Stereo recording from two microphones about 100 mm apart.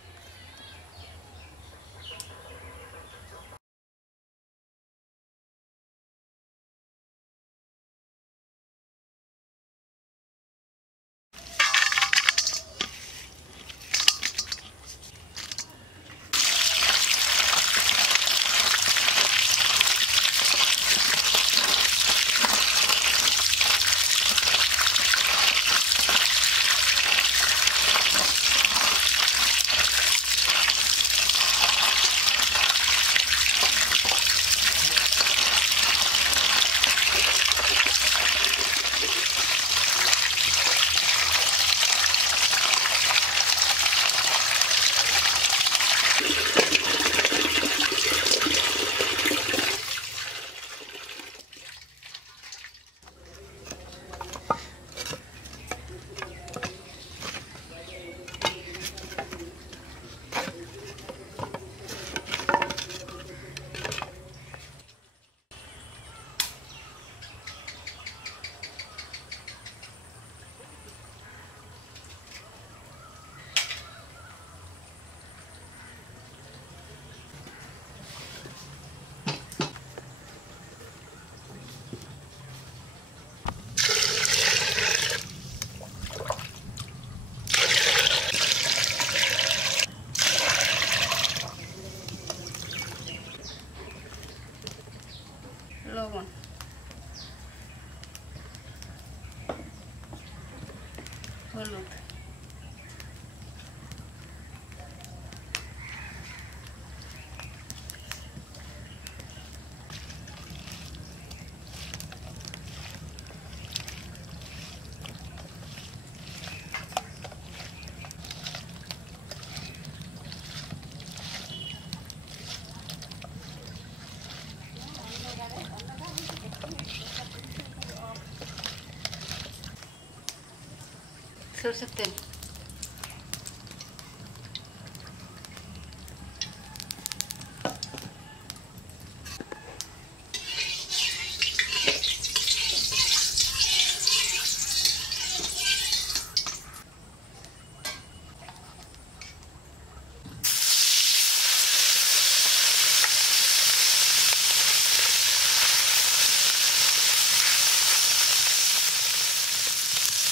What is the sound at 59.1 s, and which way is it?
Stir, 20° right (ahead or behind).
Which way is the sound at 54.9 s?
15° right (ahead or behind).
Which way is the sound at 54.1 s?
5° right (ahead or behind).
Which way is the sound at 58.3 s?
Centre (ahead or behind).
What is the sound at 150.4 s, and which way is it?
Steam, 5° left (ahead or behind).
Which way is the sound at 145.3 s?
Centre (ahead or behind).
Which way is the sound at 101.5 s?
15° left (ahead or behind).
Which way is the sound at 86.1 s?
20° left (ahead or behind).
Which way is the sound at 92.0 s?
30° right (ahead or behind).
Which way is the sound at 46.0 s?
5° left (ahead or behind).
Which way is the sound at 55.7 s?
15° right (ahead or behind).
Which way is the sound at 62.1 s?
15° right (ahead or behind).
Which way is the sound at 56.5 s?
5° right (ahead or behind).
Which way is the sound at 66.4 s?
10° left (ahead or behind).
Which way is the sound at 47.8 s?
10° left (ahead or behind).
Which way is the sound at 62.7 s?
5° right (ahead or behind).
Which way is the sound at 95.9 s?
15° left (ahead or behind).